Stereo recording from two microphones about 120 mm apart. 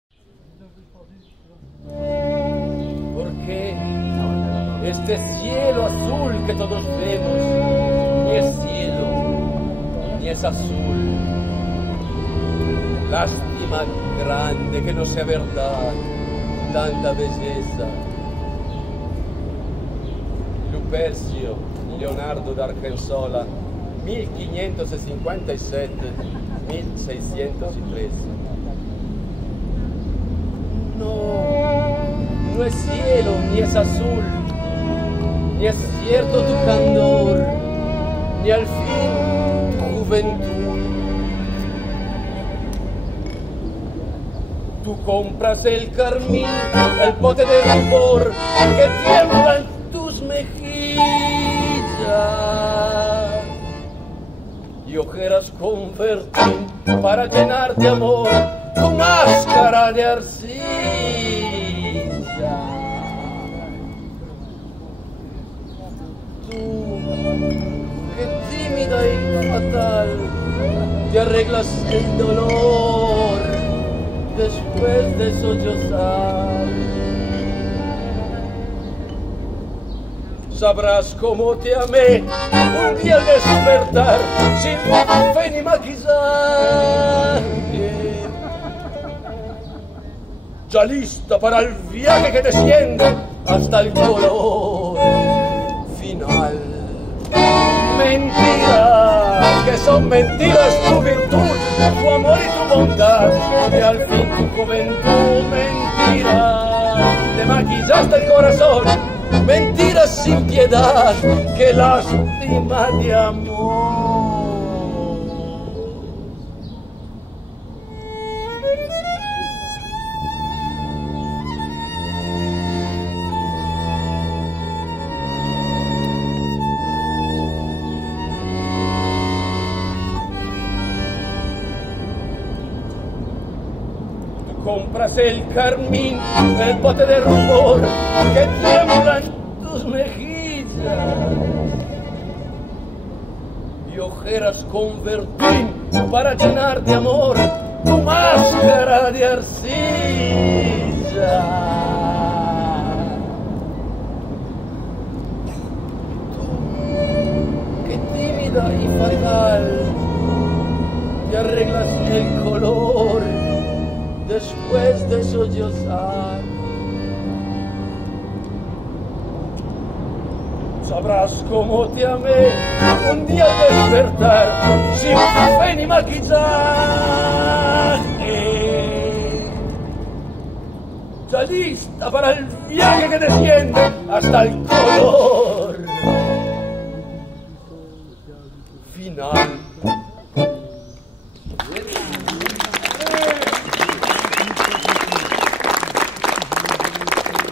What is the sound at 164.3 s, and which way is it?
Music, 10° left (ahead or behind).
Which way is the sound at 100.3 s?
5° right (ahead or behind).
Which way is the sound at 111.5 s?
5° left (ahead or behind).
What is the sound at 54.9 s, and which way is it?
Music, 15° left (ahead or behind).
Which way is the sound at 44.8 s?
15° left (ahead or behind).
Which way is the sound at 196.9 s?
40° right (ahead or behind).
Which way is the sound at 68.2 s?
10° left (ahead or behind).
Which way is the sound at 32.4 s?
5° left (ahead or behind).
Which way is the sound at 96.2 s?
10° left (ahead or behind).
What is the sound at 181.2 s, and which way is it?
A man's voice, 15° left (ahead or behind).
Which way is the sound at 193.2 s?
Centre (ahead or behind).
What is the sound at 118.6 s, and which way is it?
Violin, 20° left (ahead or behind).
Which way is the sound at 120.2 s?
20° left (ahead or behind).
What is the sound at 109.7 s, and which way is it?
Music, 5° left (ahead or behind).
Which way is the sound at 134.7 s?
15° left (ahead or behind).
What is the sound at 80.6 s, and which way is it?
A man's voice, 10° left (ahead or behind).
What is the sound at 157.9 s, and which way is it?
Vehicle, 15° left (ahead or behind).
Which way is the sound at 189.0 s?
10° left (ahead or behind).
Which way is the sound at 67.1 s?
20° left (ahead or behind).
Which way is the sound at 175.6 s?
15° left (ahead or behind).